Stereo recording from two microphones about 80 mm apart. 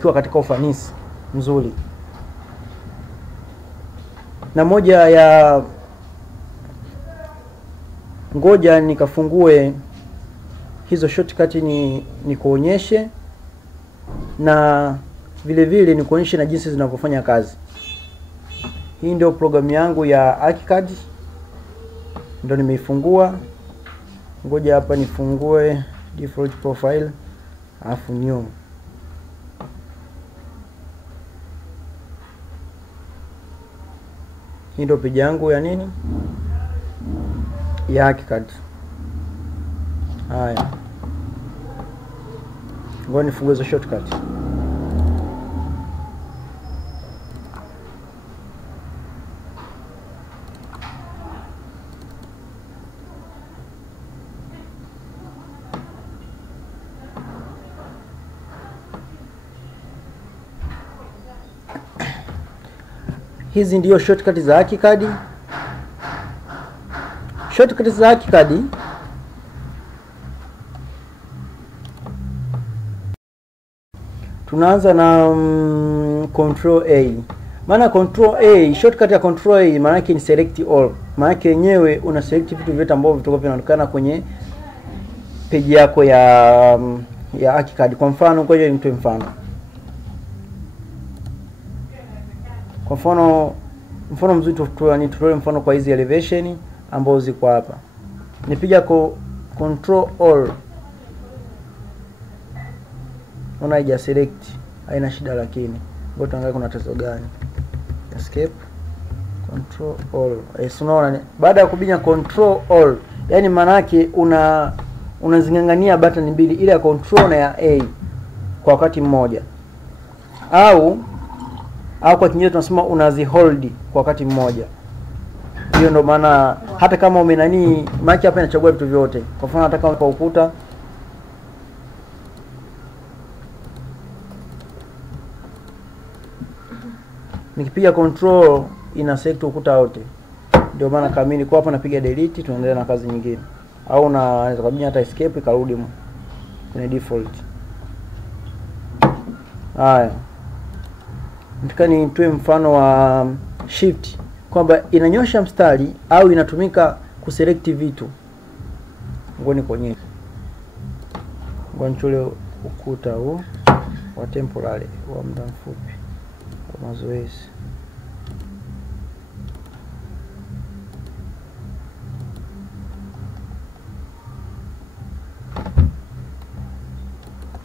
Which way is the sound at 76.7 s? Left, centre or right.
Right.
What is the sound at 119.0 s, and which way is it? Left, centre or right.
Speech, centre.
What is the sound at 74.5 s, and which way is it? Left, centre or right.
Speech, centre.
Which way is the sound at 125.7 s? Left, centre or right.
Centre.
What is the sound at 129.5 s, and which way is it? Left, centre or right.
Speech, centre.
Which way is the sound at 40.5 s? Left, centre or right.
Right.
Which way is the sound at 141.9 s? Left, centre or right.
Right.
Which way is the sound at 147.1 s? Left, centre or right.
Centre.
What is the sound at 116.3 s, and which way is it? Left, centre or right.
Speech, right.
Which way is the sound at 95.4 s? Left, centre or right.
Right.